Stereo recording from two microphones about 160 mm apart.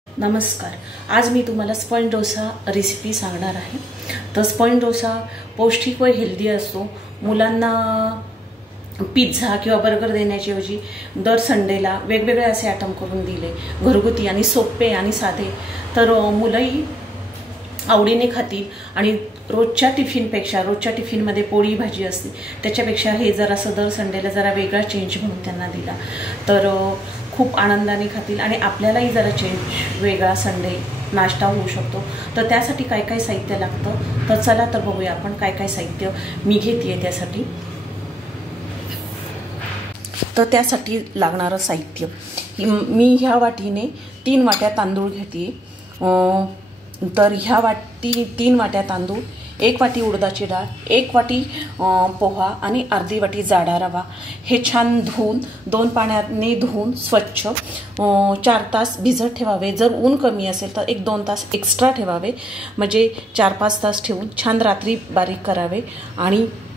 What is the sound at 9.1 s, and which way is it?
A woman's voice, 5° right (ahead or behind).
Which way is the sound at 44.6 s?
5° right (ahead or behind).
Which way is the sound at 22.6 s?
5° right (ahead or behind).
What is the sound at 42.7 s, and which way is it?
A woman's voice, 10° right (ahead or behind).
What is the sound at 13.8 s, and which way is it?
A woman's voice, 5° right (ahead or behind).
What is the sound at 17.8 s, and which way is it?
A woman's voice, 5° right (ahead or behind).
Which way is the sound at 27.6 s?
5° right (ahead or behind).